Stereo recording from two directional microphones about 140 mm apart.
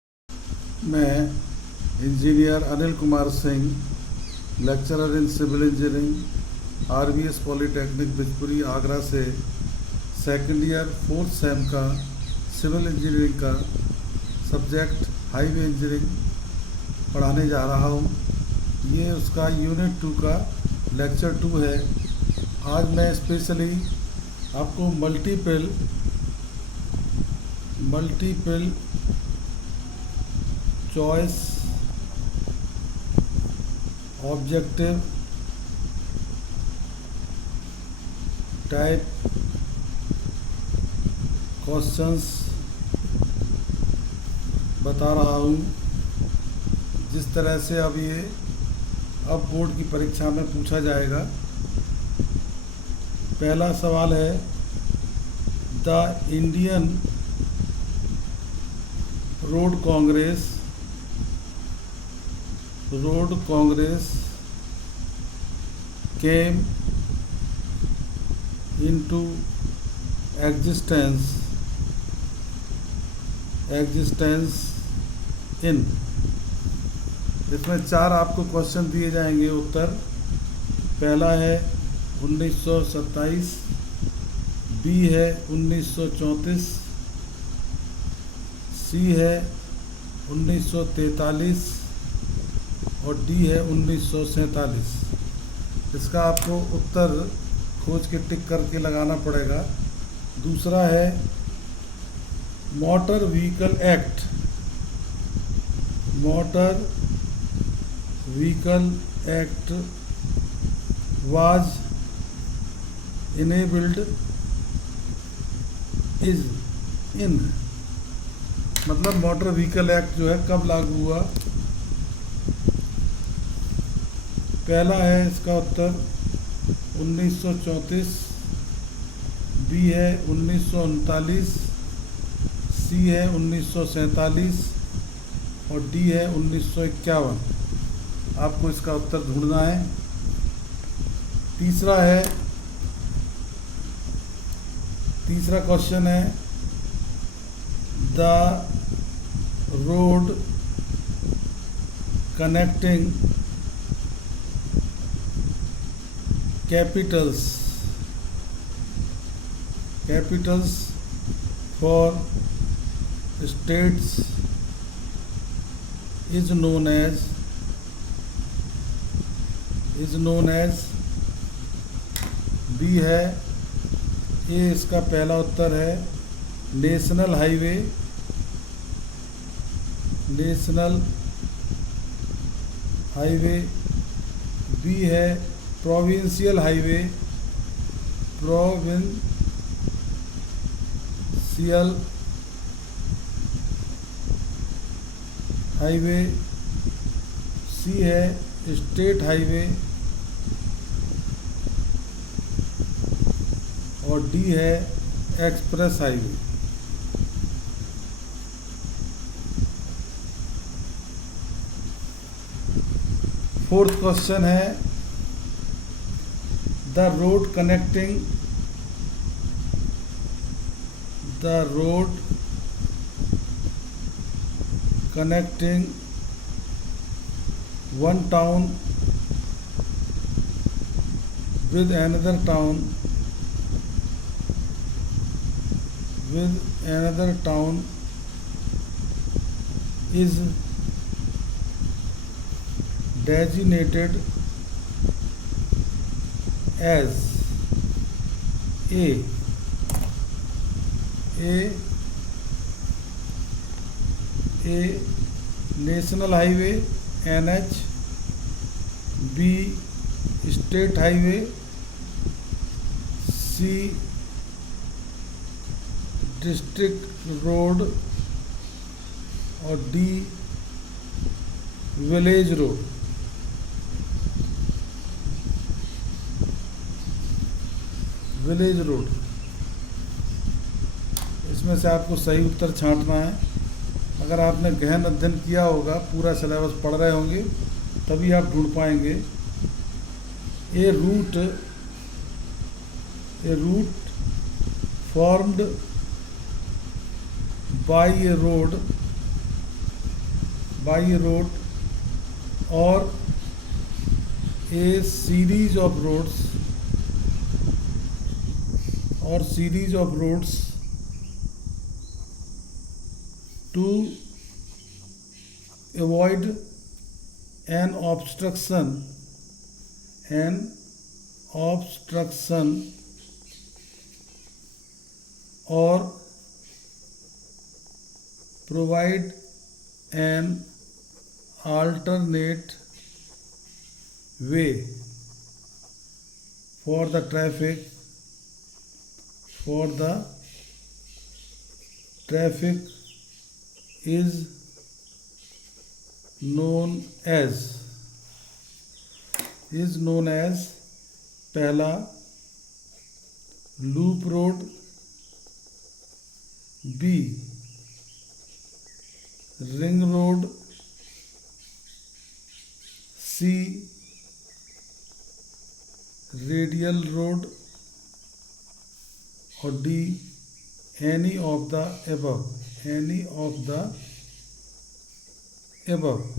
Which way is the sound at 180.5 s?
40° left (ahead or behind).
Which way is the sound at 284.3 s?
45° left (ahead or behind).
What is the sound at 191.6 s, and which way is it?
Speech, 35° left (ahead or behind).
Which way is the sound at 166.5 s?
40° left (ahead or behind).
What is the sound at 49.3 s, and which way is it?
A man's voice, 45° left (ahead or behind).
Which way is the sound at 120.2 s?
45° left (ahead or behind).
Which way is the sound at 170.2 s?
40° left (ahead or behind).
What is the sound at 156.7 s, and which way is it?
Speech, 40° left (ahead or behind).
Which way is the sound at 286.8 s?
35° left (ahead or behind).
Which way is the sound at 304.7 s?
45° left (ahead or behind).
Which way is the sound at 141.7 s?
35° left (ahead or behind).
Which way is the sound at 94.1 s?
40° left (ahead or behind).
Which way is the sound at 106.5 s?
45° left (ahead or behind).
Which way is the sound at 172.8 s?
25° left (ahead or behind).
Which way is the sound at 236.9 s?
55° left (ahead or behind).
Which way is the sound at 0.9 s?
30° left (ahead or behind).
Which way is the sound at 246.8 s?
50° left (ahead or behind).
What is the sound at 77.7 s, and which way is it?
Speech, 20° left (ahead or behind).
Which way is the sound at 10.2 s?
25° left (ahead or behind).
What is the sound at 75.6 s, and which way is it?
Speech, 45° left (ahead or behind).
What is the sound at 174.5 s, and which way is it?
Speech, 35° left (ahead or behind).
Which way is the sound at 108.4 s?
40° left (ahead or behind).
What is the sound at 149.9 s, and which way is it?
Speech, 40° left (ahead or behind).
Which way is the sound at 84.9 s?
45° left (ahead or behind).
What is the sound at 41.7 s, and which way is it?
Speech, 40° left (ahead or behind).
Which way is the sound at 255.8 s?
50° left (ahead or behind).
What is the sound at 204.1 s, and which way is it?
Speech, 55° left (ahead or behind).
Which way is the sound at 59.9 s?
50° left (ahead or behind).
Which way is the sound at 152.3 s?
40° left (ahead or behind).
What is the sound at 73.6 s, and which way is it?
Speech, 40° left (ahead or behind).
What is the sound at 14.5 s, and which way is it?
A man's voice, 25° left (ahead or behind).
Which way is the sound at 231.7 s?
50° left (ahead or behind).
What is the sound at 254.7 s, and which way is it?
Speech, 55° left (ahead or behind).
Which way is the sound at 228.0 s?
45° left (ahead or behind).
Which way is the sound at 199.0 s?
40° left (ahead or behind).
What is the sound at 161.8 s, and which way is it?
Speech, 45° left (ahead or behind).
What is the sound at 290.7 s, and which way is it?
Speech, 55° left (ahead or behind).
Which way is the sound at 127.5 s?
55° left (ahead or behind).